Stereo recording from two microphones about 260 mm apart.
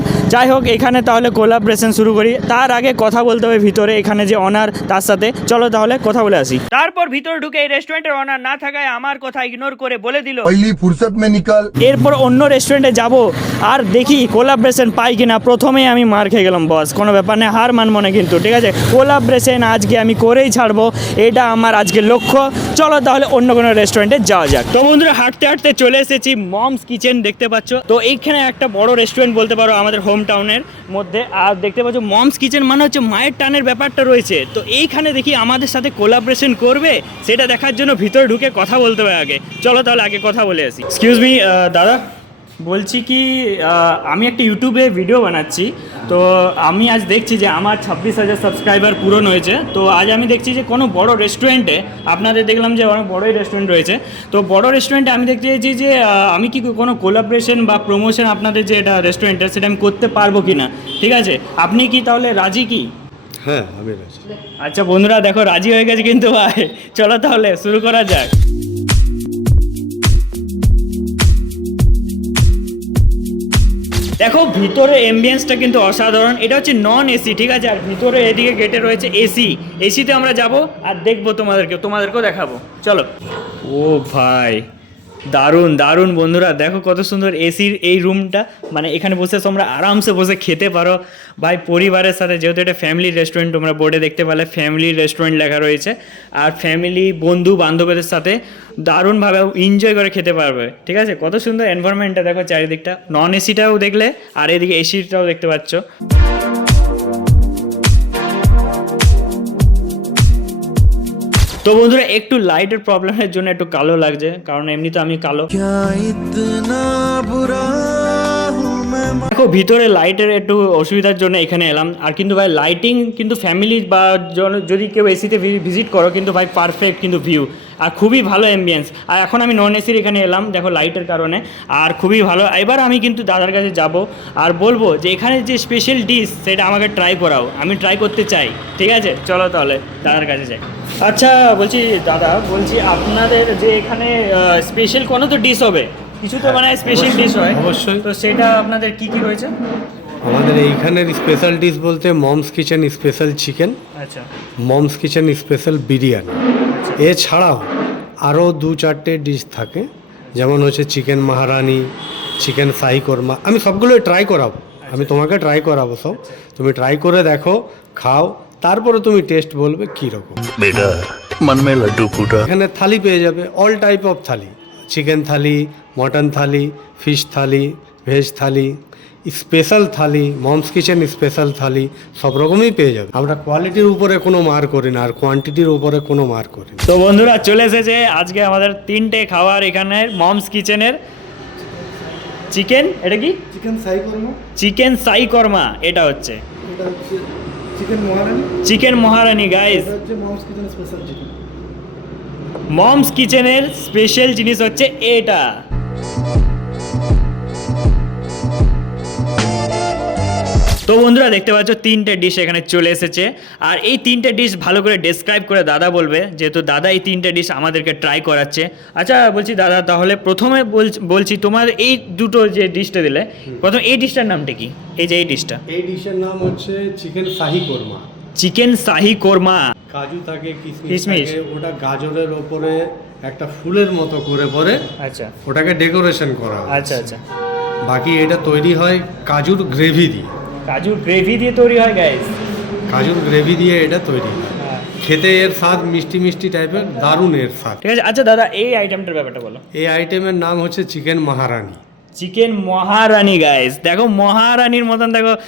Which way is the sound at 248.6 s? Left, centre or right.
Centre.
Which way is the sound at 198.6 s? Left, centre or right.
Left.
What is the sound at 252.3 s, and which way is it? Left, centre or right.
A man's voice, right.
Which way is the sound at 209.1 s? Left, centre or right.
Centre.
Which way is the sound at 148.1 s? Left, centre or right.
Centre.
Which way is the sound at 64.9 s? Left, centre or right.
Left.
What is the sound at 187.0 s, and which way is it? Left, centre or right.
A man's voice, left.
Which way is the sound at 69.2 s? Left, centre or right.
Centre.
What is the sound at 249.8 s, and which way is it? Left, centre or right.
A man's voice, left.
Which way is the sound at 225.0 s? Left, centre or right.
Left.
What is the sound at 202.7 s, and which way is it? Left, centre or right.
A man's voice, left.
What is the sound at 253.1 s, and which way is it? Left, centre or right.
A man's voice, left.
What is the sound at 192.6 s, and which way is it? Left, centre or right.
A man's voice, left.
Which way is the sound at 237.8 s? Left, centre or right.
Left.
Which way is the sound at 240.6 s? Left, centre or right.
Right.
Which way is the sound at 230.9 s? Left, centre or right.
Centre.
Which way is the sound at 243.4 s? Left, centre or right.
Left.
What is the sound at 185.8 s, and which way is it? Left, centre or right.
A man's voice, left.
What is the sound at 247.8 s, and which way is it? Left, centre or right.
Speech, left.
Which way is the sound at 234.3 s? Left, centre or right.
Left.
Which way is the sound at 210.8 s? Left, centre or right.
Left.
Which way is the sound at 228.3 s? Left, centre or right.
Left.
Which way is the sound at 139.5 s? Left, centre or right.
Left.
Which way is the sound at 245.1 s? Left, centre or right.
Left.